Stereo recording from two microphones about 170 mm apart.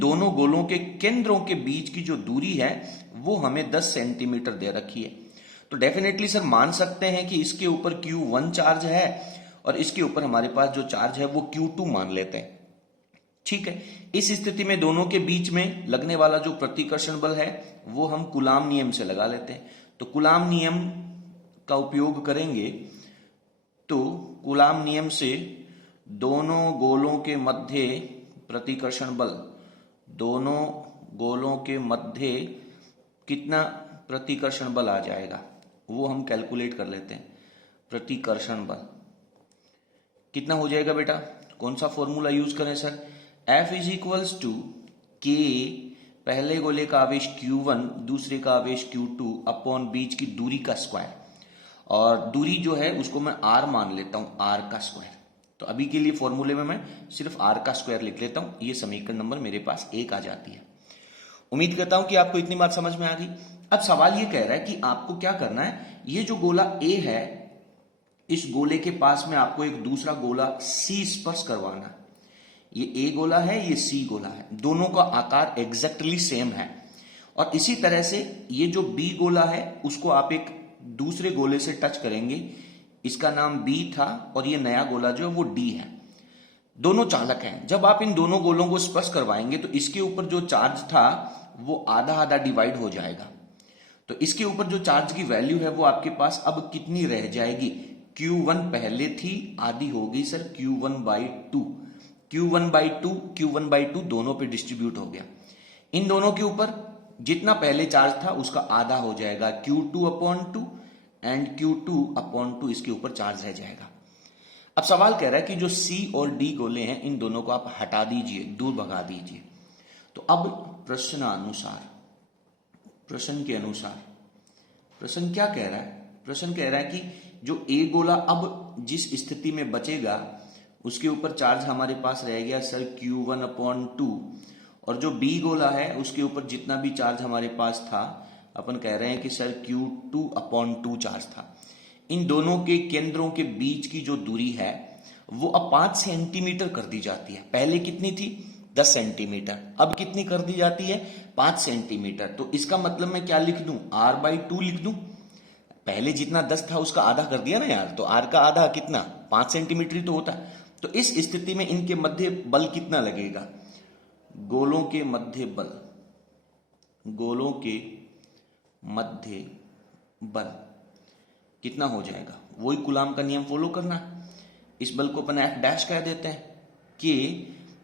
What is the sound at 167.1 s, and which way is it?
A man's voice, 50° left (ahead or behind).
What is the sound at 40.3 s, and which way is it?
A man's voice, 60° left (ahead or behind).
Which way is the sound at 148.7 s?
40° left (ahead or behind).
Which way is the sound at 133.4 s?
55° left (ahead or behind).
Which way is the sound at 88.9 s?
55° left (ahead or behind).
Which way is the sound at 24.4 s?
60° left (ahead or behind).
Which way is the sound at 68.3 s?
55° left (ahead or behind).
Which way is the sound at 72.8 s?
55° left (ahead or behind).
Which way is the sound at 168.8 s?
50° left (ahead or behind).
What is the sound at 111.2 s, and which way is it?
A man's voice, 55° left (ahead or behind).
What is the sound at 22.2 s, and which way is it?
A man's voice, 60° left (ahead or behind).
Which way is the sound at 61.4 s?
40° left (ahead or behind).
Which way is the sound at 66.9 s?
55° left (ahead or behind).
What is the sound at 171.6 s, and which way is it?
A man's voice, 50° left (ahead or behind).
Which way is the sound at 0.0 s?
60° left (ahead or behind).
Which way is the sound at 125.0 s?
55° left (ahead or behind).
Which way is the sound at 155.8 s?
45° left (ahead or behind).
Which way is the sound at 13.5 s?
55° left (ahead or behind).